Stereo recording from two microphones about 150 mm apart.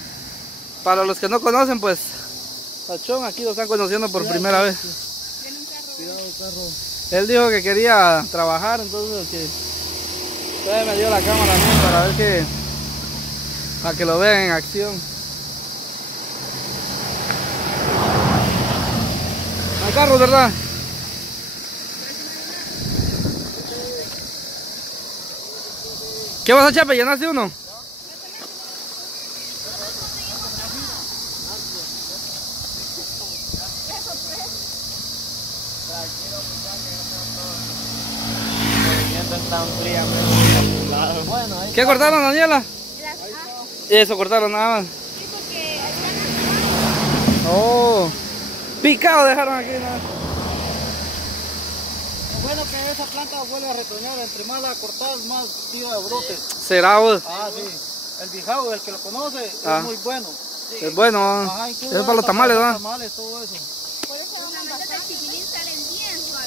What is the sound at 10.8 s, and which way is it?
Speech, 55° right (ahead or behind).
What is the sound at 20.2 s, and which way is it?
Insect, 5° right (ahead or behind).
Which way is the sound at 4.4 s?
Centre (ahead or behind).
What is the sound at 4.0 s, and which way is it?
Speech, 10° right (ahead or behind).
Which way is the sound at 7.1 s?
5° left (ahead or behind).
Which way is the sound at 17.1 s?
60° right (ahead or behind).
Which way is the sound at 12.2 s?
15° left (ahead or behind).